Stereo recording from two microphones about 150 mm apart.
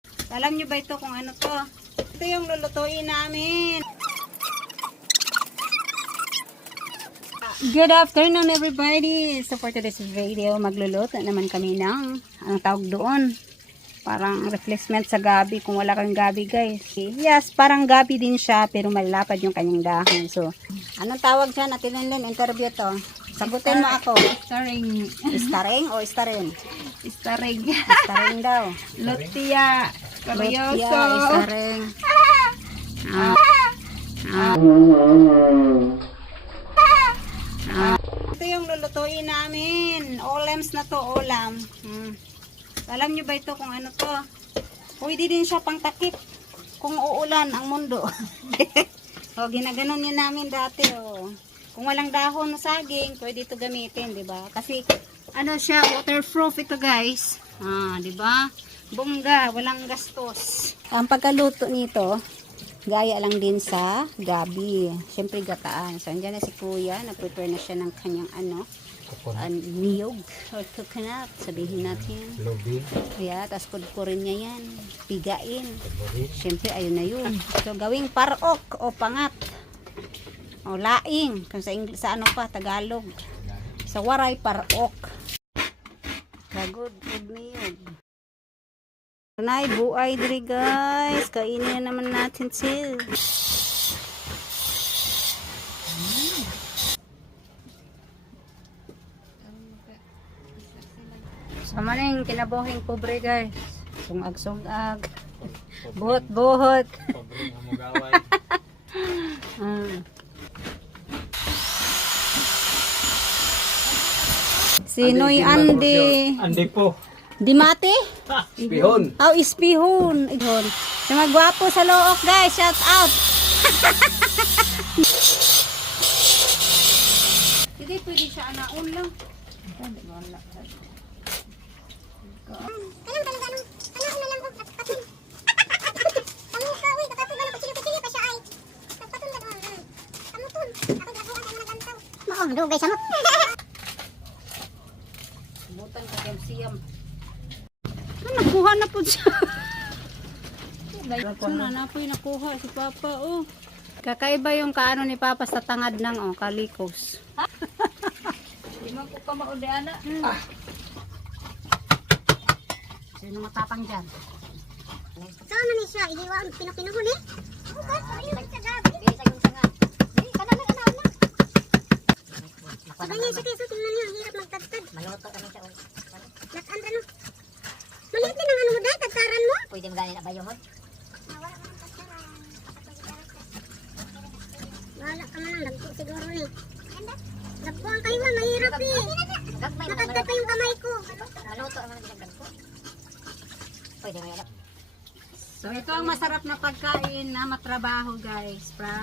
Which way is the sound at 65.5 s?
10° right (ahead or behind).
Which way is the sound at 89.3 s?
Centre (ahead or behind).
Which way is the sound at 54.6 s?
15° right (ahead or behind).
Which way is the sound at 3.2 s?
15° right (ahead or behind).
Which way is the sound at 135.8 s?
5° left (ahead or behind).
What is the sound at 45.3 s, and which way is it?
Speech, 10° right (ahead or behind).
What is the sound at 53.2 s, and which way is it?
Speech, 45° left (ahead or behind).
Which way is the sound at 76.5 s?
Centre (ahead or behind).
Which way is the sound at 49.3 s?
15° right (ahead or behind).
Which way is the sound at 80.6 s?
Centre (ahead or behind).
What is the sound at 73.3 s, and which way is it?
Speech, centre (ahead or behind).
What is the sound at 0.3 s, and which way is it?
A woman's voice, 15° right (ahead or behind).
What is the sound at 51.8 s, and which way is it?
Speech, 15° right (ahead or behind).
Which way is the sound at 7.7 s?
15° right (ahead or behind).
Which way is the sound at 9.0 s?
15° right (ahead or behind).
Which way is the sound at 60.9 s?
25° right (ahead or behind).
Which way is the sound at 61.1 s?
15° right (ahead or behind).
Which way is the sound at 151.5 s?
35° left (ahead or behind).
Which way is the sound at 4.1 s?
5° right (ahead or behind).